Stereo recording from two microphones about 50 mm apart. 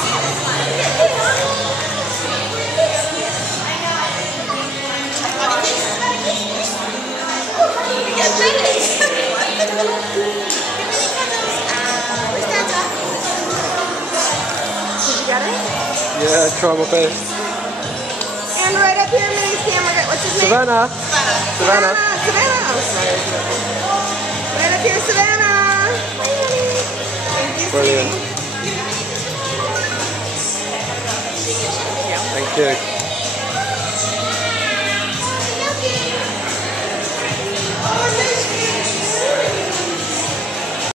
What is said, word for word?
Yeah, try my best. And right up here, mini camera. What's his name? Savannah. Savannah. Savannah. Savannah. Oh, sorry. Right up here, Savannah. Thank you. Brilliant. Thank you.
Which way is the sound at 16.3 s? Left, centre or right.
Right.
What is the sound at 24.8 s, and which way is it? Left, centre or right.
Speech, right.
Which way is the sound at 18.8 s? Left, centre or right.
Right.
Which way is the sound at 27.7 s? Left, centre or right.
Right.